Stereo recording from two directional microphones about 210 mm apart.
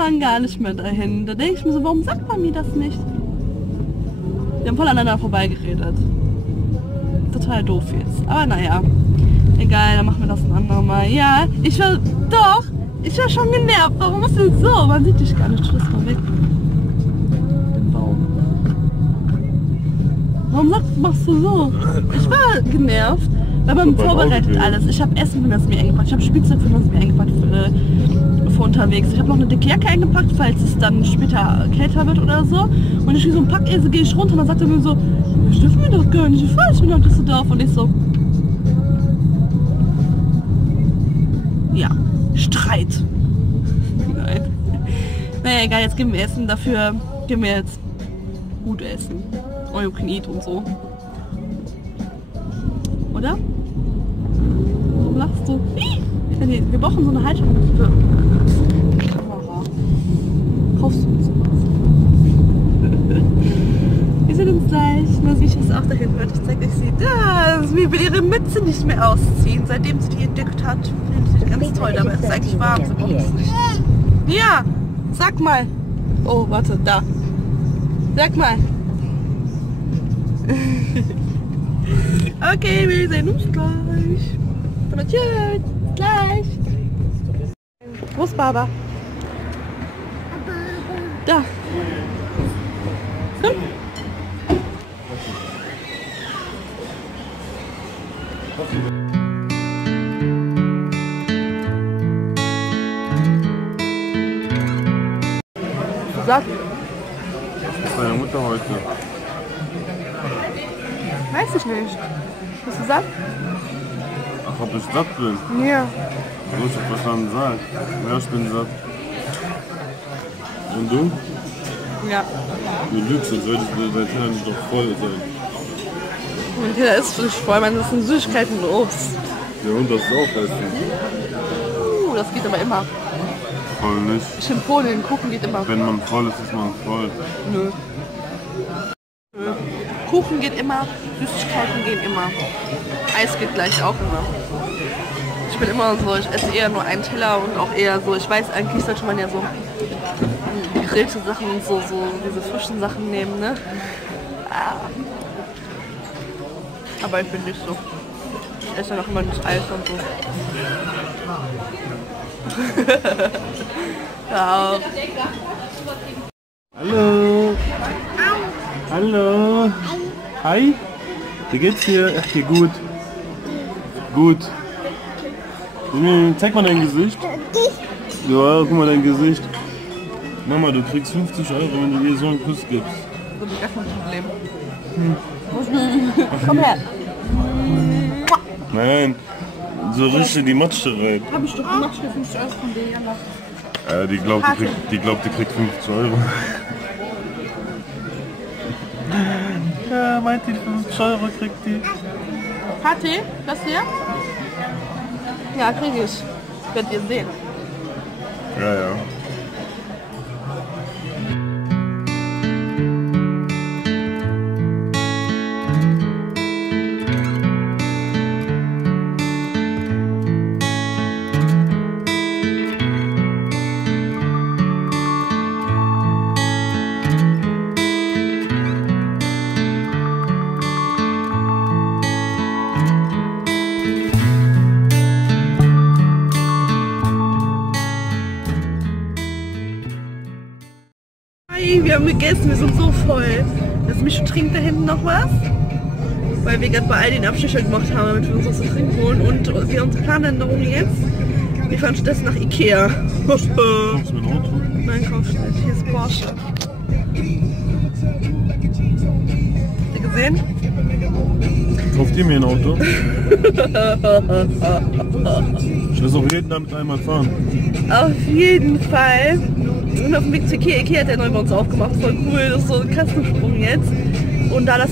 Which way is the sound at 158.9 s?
Centre (ahead or behind).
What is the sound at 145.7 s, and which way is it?
Speech, centre (ahead or behind).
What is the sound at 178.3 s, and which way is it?
Speech, 15° right (ahead or behind).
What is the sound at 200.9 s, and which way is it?
A man's voice, centre (ahead or behind).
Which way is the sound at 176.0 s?
15° right (ahead or behind).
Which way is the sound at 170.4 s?
15° right (ahead or behind).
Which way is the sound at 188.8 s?
40° right (ahead or behind).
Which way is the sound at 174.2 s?
20° right (ahead or behind).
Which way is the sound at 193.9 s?
Centre (ahead or behind).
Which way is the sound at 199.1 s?
5° left (ahead or behind).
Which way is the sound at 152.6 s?
5° left (ahead or behind).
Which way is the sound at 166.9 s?
15° right (ahead or behind).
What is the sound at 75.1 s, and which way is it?
Speech, 20° right (ahead or behind).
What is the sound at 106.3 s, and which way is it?
Speech, 5° left (ahead or behind).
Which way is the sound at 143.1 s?
Centre (ahead or behind).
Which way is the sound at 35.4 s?
30° right (ahead or behind).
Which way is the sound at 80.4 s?
25° right (ahead or behind).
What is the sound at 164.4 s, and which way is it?
Speech, centre (ahead or behind).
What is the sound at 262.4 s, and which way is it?
A man's voice, 5° right (ahead or behind).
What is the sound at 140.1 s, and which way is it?
Speech, 5° left (ahead or behind).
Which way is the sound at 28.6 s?
30° right (ahead or behind).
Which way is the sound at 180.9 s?
45° right (ahead or behind).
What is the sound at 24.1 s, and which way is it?
Speech, 30° right (ahead or behind).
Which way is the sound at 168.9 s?
10° right (ahead or behind).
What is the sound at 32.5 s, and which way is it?
Speech, 30° right (ahead or behind).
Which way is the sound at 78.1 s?
25° right (ahead or behind).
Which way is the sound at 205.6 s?
Centre (ahead or behind).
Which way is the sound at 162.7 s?
5° right (ahead or behind).